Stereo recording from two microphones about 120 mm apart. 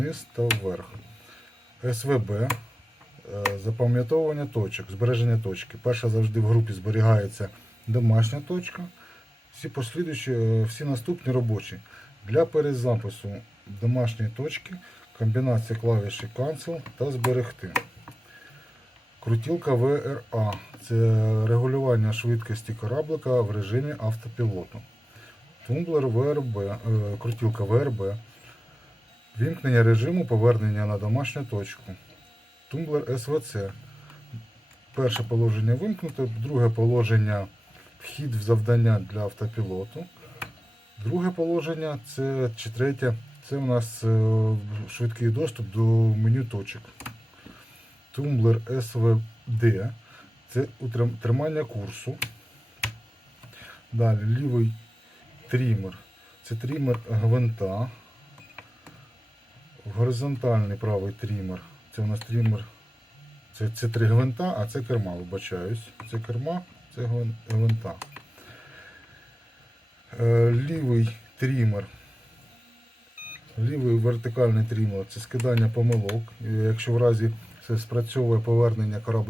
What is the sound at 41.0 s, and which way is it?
Speech, 5° right (ahead or behind).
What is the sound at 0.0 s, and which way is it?
Speech, 5° right (ahead or behind).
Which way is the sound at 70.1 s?
5° right (ahead or behind).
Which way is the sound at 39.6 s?
5° right (ahead or behind).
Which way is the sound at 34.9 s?
10° right (ahead or behind).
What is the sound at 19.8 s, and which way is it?
Speech, 10° right (ahead or behind).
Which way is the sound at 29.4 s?
10° right (ahead or behind).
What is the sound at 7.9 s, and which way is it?
Speech, 25° right (ahead or behind).